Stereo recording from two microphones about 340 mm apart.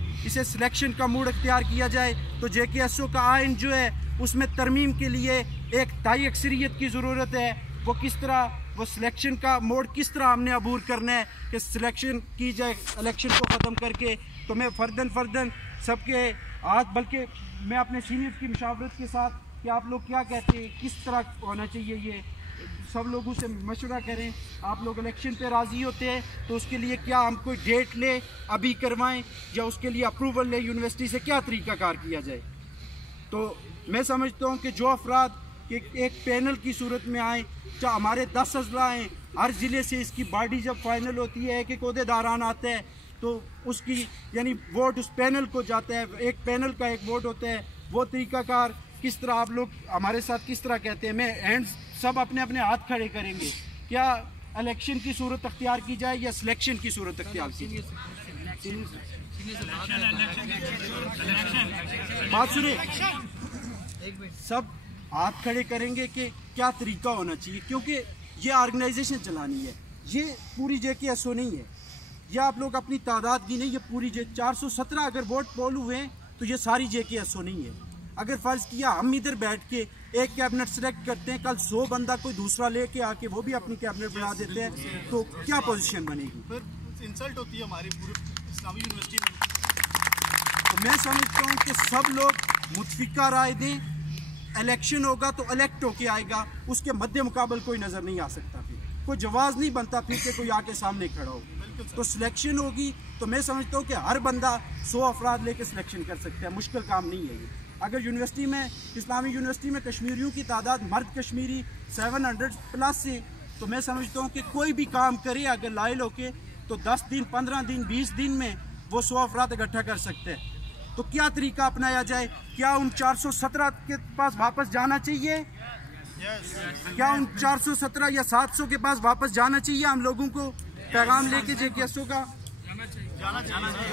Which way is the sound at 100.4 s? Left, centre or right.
Centre.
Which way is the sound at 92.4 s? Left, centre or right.
Right.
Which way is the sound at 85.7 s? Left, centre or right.
Centre.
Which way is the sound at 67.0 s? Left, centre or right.
Centre.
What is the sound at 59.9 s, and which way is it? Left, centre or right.
Speech, centre.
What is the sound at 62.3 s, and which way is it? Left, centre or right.
Speech, centre.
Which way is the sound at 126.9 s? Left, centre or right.
Centre.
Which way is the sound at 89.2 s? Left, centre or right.
Left.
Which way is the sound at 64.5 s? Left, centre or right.
Centre.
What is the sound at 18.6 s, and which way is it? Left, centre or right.
A man's voice, centre.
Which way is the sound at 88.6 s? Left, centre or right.
Centre.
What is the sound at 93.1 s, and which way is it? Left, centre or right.
A man's voice, centre.